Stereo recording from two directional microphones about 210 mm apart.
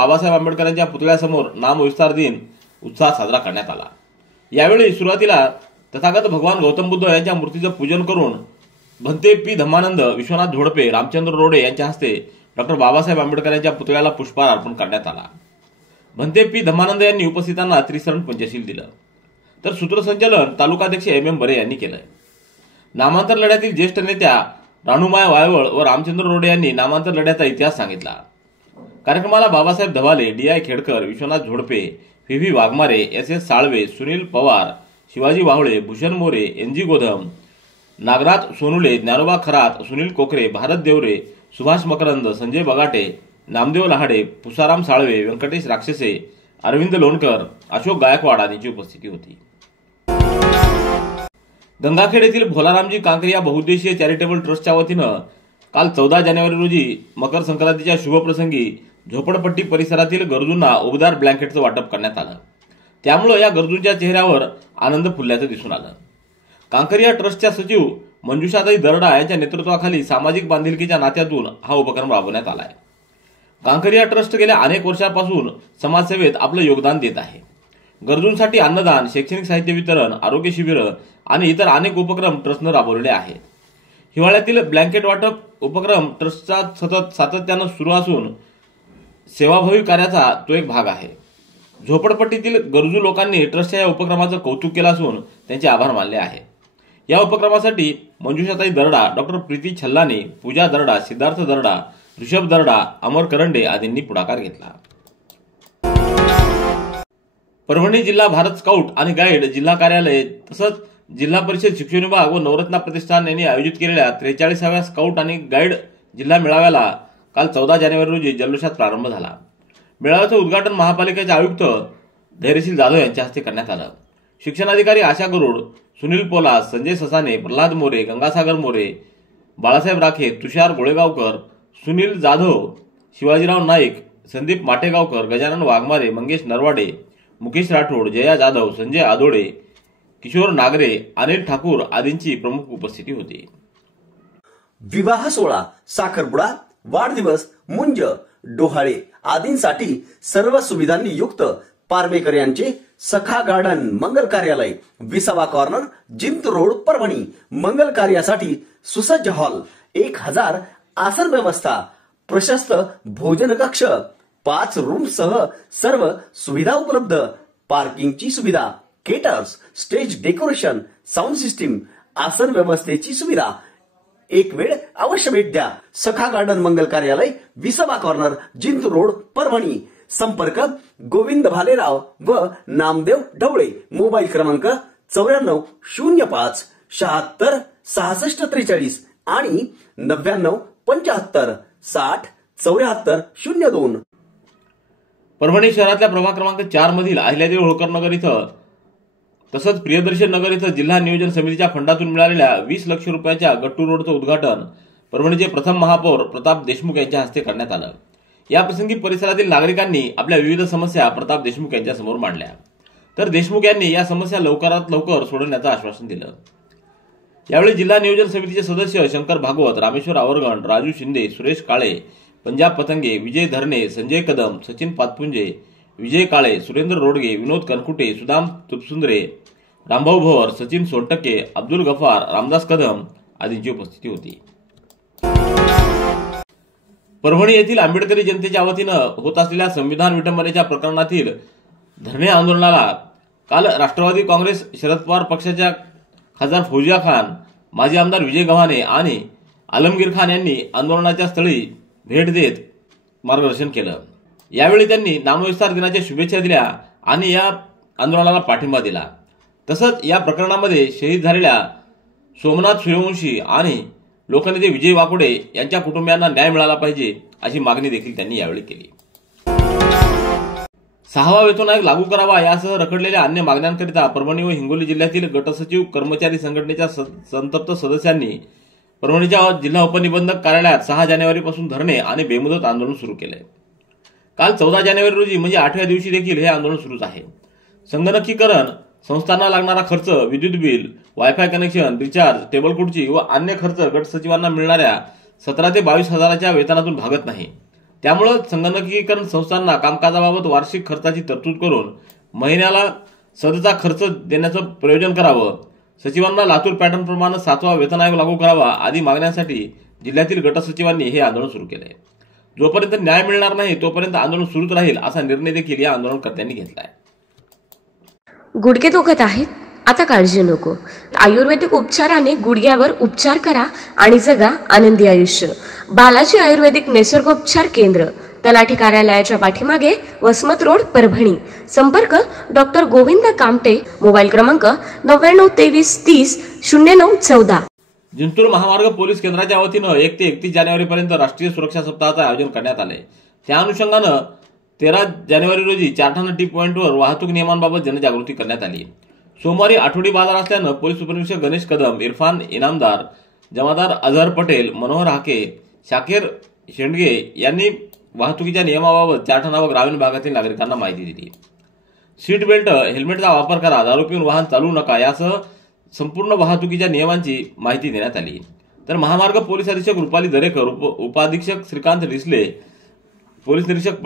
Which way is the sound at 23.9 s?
45° left (ahead or behind).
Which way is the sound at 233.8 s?
45° left (ahead or behind).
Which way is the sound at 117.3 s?
40° left (ahead or behind).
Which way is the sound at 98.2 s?
45° left (ahead or behind).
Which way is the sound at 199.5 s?
40° left (ahead or behind).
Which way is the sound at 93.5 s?
45° left (ahead or behind).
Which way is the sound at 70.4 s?
45° left (ahead or behind).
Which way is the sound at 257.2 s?
45° left (ahead or behind).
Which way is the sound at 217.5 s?
40° left (ahead or behind).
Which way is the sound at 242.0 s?
40° left (ahead or behind).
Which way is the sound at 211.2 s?
45° left (ahead or behind).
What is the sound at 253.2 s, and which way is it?
A man's voice, 45° left (ahead or behind).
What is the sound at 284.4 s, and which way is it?
A man's voice, 40° left (ahead or behind).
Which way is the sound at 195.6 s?
45° left (ahead or behind).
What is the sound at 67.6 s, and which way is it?
A man's voice, 45° left (ahead or behind).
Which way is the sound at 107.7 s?
45° left (ahead or behind).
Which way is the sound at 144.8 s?
5° right (ahead or behind).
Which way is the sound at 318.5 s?
Centre (ahead or behind).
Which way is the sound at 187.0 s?
10° right (ahead or behind).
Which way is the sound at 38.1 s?
40° left (ahead or behind).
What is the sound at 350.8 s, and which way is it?
A man's voice, 45° left (ahead or behind).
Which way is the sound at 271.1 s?
40° left (ahead or behind).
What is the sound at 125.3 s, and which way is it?
A man's voice, 40° left (ahead or behind).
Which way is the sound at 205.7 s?
45° left (ahead or behind).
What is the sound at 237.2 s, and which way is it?
A man's voice, 45° left (ahead or behind).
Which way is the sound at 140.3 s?
40° left (ahead or behind).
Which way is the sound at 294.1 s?
40° left (ahead or behind).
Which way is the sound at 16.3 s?
45° left (ahead or behind).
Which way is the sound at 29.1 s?
45° left (ahead or behind).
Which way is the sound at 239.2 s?
45° left (ahead or behind).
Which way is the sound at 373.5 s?
45° left (ahead or behind).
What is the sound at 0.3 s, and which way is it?
A man's voice, 45° left (ahead or behind).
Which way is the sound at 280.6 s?
40° left (ahead or behind).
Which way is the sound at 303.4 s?
40° left (ahead or behind).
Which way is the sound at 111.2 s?
45° left (ahead or behind).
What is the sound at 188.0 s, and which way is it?
Speech, 10° right (ahead or behind).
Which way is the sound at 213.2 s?
40° left (ahead or behind).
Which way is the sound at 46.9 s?
45° left (ahead or behind).